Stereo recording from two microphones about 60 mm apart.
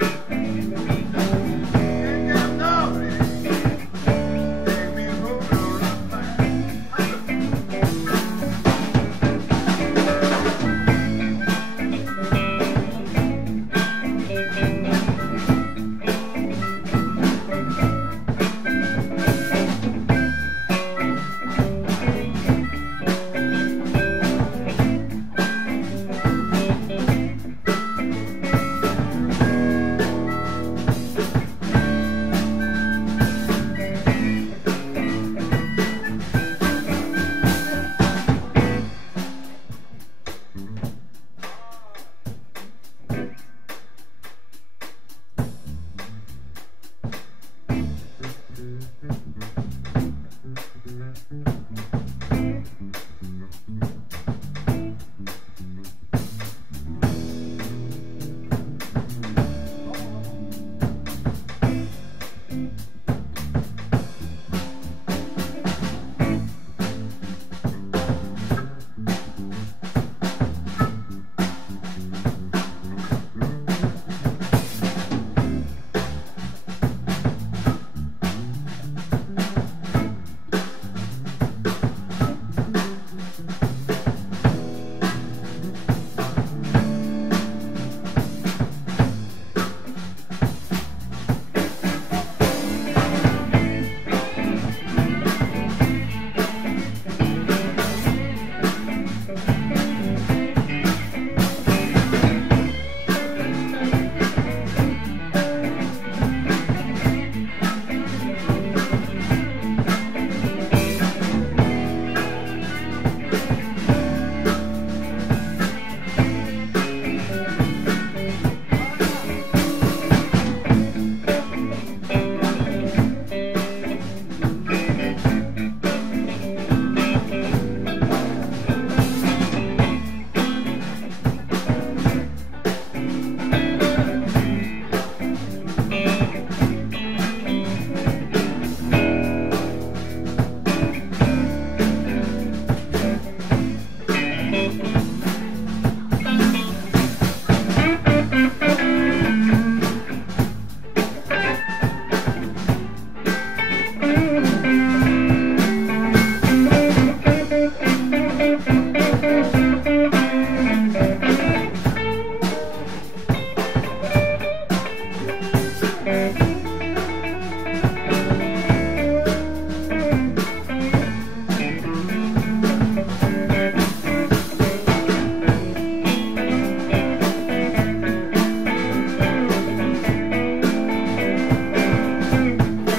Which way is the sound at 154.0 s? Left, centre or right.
Centre.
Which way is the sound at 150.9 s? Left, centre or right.
Centre.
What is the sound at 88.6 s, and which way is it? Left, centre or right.
Music, left.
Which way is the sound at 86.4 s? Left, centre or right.
Left.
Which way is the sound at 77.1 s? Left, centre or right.
Left.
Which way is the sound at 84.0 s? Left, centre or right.
Left.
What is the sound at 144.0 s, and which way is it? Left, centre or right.
Music, centre.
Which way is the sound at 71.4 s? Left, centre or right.
Left.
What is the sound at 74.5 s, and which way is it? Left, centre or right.
Drum, left.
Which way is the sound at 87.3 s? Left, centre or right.
Left.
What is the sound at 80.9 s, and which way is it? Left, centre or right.
Music, left.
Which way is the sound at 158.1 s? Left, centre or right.
Centre.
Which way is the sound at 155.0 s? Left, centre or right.
Centre.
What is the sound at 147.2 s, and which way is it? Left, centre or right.
Music, centre.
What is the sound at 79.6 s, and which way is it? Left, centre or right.
Music, left.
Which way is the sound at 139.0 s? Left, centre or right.
Centre.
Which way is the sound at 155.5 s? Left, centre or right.
Centre.